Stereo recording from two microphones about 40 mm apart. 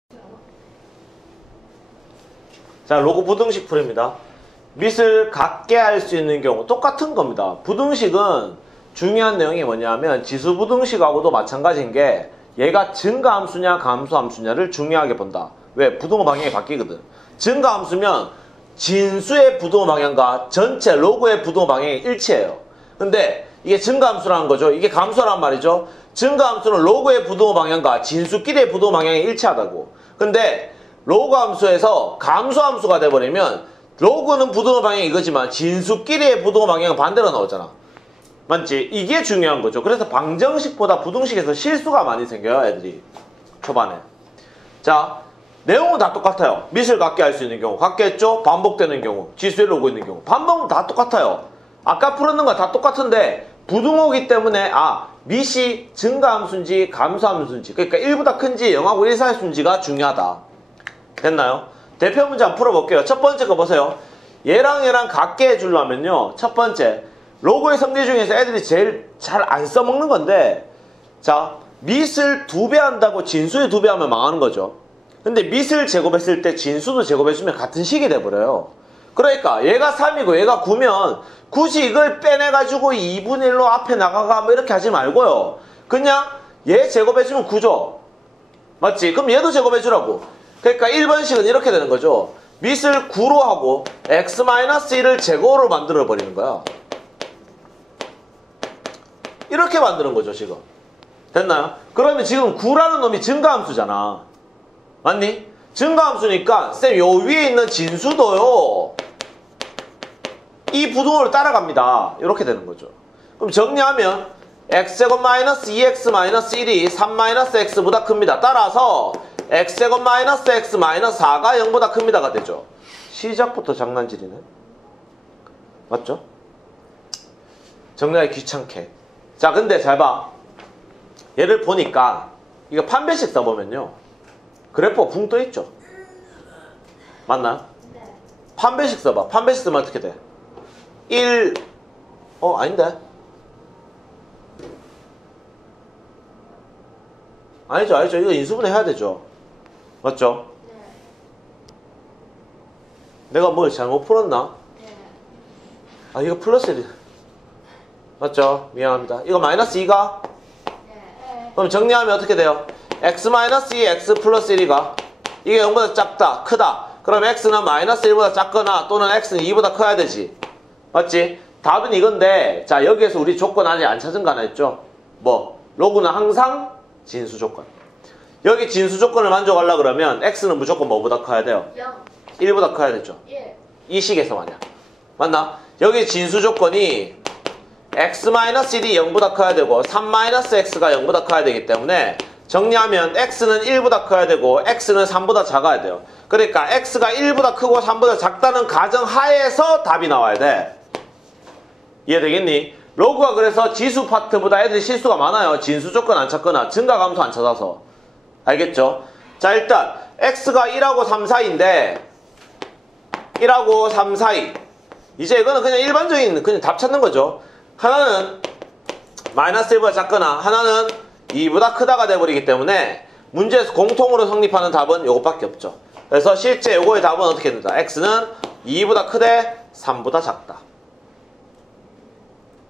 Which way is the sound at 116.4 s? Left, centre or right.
Centre.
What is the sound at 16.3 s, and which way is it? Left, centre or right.
A man's voice, centre.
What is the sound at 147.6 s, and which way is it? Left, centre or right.
Speech, centre.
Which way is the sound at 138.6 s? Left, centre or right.
Centre.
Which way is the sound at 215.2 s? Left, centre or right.
Centre.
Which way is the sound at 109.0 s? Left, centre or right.
Centre.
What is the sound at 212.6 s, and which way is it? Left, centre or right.
Chopping, centre.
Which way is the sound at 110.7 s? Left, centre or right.
Centre.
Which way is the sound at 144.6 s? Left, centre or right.
Centre.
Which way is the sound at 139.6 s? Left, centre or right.
Centre.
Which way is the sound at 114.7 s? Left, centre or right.
Centre.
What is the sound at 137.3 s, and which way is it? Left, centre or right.
Speech, centre.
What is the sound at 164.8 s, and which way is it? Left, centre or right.
Tap, centre.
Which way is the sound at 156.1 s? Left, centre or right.
Centre.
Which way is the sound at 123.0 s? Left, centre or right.
Centre.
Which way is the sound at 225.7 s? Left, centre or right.
Centre.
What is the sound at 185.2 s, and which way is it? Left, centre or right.
A man's voice, centre.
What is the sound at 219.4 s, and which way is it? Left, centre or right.
Speech, centre.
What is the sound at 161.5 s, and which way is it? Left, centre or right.
Speech, centre.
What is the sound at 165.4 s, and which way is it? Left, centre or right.
A man's voice, centre.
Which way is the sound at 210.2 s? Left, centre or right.
Centre.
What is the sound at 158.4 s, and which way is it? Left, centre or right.
Speech, centre.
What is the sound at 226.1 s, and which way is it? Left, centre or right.
Speech, centre.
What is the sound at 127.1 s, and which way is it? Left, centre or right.
Clicking, centre.